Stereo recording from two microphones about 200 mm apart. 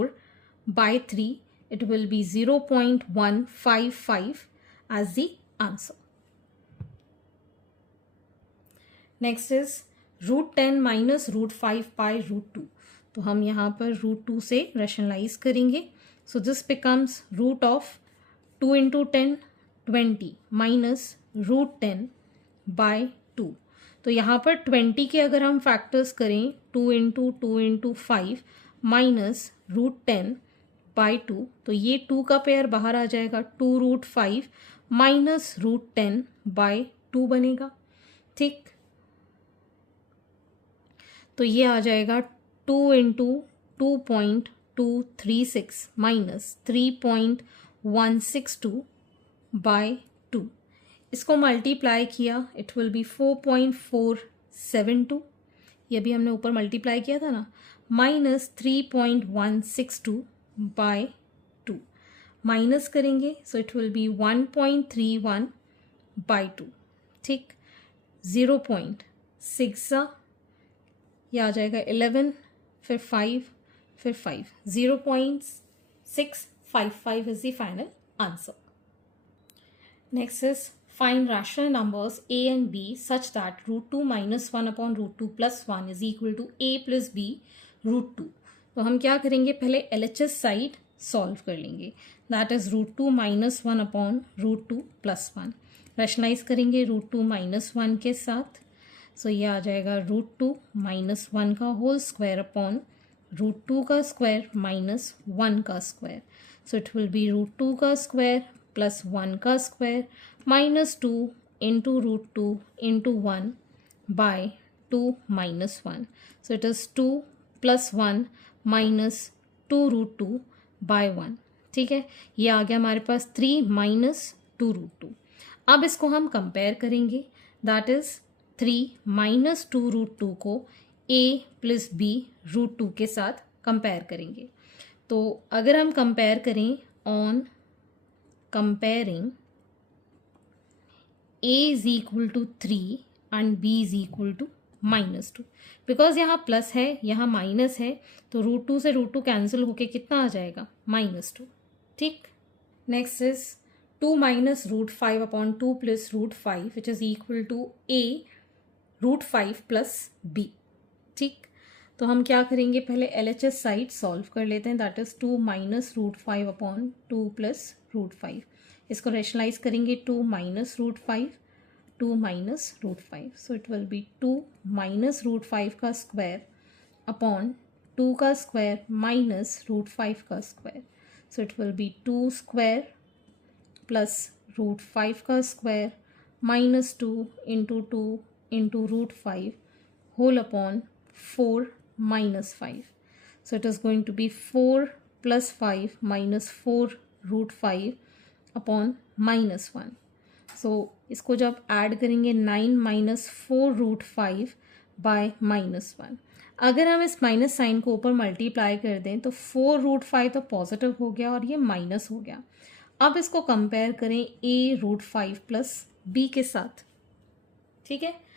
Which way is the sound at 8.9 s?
35° left (ahead or behind).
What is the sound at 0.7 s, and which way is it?
A woman's voice, 50° left (ahead or behind).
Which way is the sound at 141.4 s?
40° left (ahead or behind).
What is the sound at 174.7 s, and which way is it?
Speech, 45° left (ahead or behind).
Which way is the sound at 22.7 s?
45° left (ahead or behind).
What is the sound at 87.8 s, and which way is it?
A woman's voice, 40° left (ahead or behind).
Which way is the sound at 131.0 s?
45° left (ahead or behind).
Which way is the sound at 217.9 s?
35° left (ahead or behind).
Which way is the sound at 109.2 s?
45° left (ahead or behind).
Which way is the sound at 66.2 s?
45° left (ahead or behind).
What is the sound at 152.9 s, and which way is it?
Speech, 45° left (ahead or behind).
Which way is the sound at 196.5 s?
45° left (ahead or behind).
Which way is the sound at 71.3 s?
45° left (ahead or behind).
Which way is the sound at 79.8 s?
35° left (ahead or behind).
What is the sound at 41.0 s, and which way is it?
A woman's voice, 50° left (ahead or behind).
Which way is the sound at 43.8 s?
45° left (ahead or behind).